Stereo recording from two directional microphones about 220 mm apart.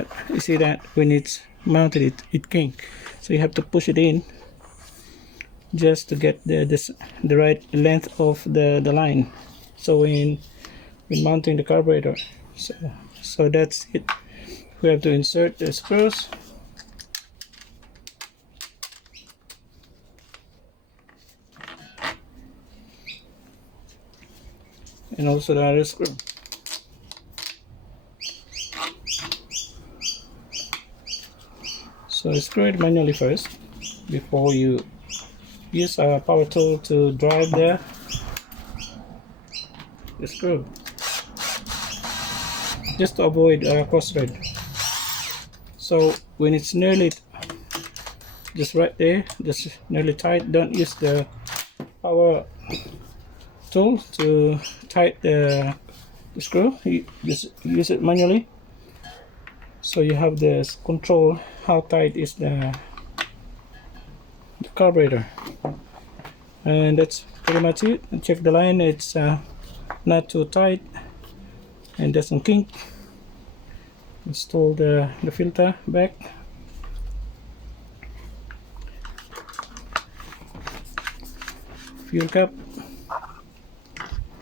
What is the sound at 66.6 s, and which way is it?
Speech, 50° left (ahead or behind).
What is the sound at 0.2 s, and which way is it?
Speech, 50° left (ahead or behind).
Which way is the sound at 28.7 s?
5° left (ahead or behind).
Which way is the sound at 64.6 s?
45° left (ahead or behind).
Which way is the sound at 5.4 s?
50° left (ahead or behind).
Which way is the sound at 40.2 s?
50° left (ahead or behind).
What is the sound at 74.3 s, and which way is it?
Speech, 45° left (ahead or behind).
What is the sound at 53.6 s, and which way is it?
Speech, 50° left (ahead or behind).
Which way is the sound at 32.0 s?
45° left (ahead or behind).